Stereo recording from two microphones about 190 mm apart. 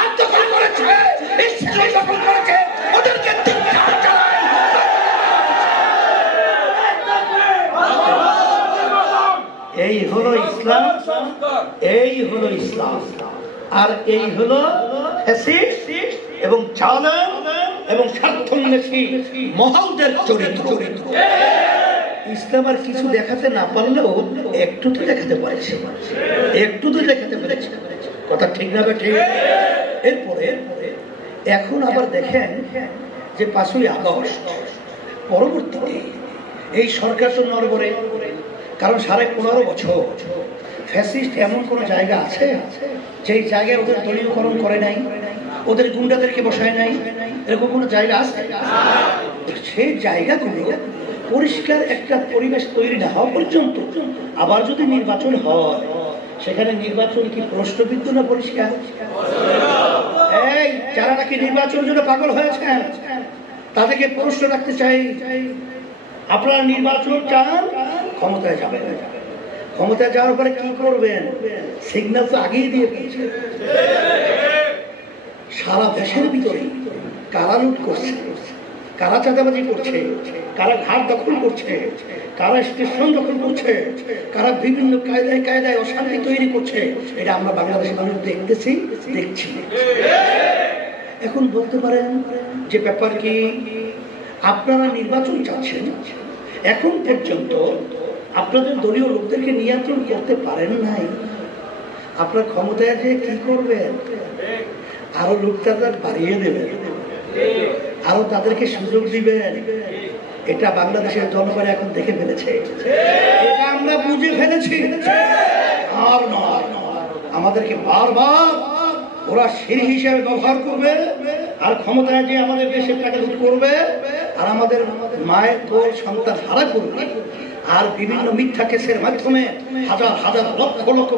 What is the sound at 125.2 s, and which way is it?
A man's voice, 55° right (ahead or behind).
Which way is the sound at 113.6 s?
55° right (ahead or behind).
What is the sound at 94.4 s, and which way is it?
A woman's voice, 55° right (ahead or behind).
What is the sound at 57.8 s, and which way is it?
A man's voice, 55° right (ahead or behind).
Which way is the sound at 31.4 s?
55° right (ahead or behind).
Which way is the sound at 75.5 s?
55° right (ahead or behind).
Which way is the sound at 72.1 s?
55° right (ahead or behind).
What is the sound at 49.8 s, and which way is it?
A man's voice, 55° right (ahead or behind).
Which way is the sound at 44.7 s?
55° right (ahead or behind).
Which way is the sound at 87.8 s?
55° right (ahead or behind).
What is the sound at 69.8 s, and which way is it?
A man's voice, 55° right (ahead or behind).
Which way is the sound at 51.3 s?
55° right (ahead or behind).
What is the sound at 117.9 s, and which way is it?
A man's voice, 55° right (ahead or behind).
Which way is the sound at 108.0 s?
55° right (ahead or behind).